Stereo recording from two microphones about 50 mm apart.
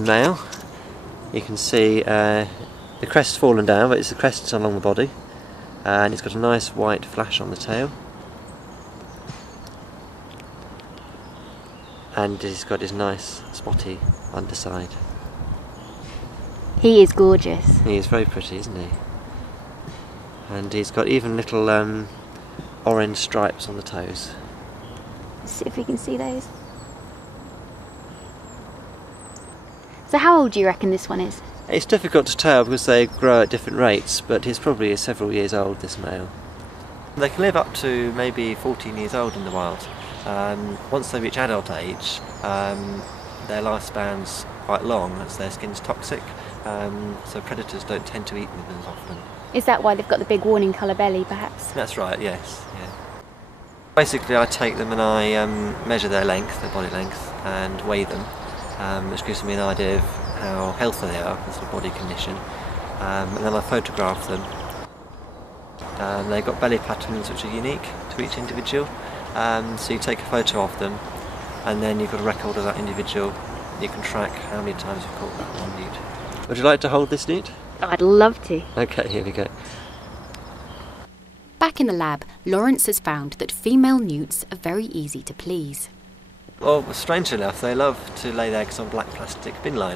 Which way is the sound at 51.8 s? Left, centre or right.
Centre.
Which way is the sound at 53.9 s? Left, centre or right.
Centre.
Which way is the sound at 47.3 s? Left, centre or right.
Centre.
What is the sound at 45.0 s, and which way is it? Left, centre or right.
Speech, centre.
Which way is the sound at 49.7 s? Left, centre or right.
Right.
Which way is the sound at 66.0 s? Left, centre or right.
Centre.